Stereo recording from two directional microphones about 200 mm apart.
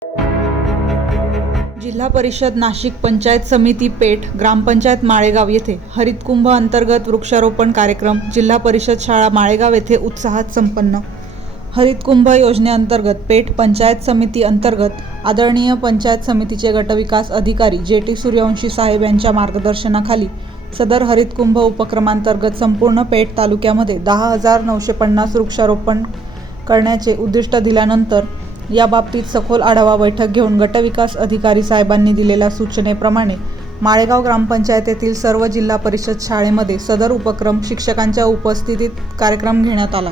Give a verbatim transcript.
जिल्हा परिषद नाशिक पंचायत समिती पेठ ग्रामपंचायत माळेगाव येथे हरित कुंभ अंतर्गत वृक्षारोपण कार्यक्रम जिल्हा परिषद शाळा माळेगाव येथे उत्साहात संपन्न। हरित कुंभ योजनेअंतर्गत पेठ पंचायत समिती अंतर्गत आदरणीय पंचायत समितीचे गटविकास अधिकारी जे टी सूर्यवंशी साहेब यांच्या मार्गदर्शनाखाली सदर हरित कुंभ उपक्रमांतर्गत संपूर्ण पेठ तालुक्यामध्ये दहा हजार नऊशे पन्नास वृक्षारोपण करण्याचे उद्दिष्ट दिल्यानंतर या बाबतीत सखोल आढावा बैठक घेऊन गटविकास अधिकारी साहेबांनी दिलेल्या सूचनेप्रमाणे माळेगाव ग्रामपंचायतीतील सर्व जिल्हा परिषद शाळेमध्ये सदर उपक्रम शिक्षकांच्या उपस्थितीत कार्यक्रम घेण्यात आला।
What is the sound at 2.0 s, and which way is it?
A woman's voice, 35° right (ahead or behind).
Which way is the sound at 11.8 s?
25° right (ahead or behind).